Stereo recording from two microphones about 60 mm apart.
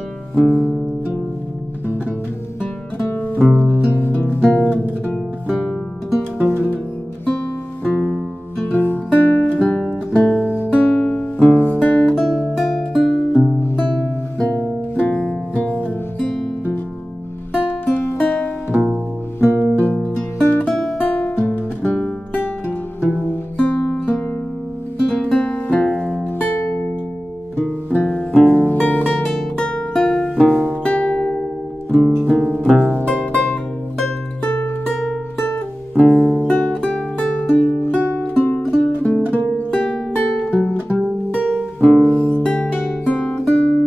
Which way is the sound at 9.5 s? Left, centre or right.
Centre.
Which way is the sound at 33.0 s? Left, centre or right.
Left.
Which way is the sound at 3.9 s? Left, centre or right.
Left.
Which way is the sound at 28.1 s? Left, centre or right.
Centre.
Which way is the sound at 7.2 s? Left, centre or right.
Left.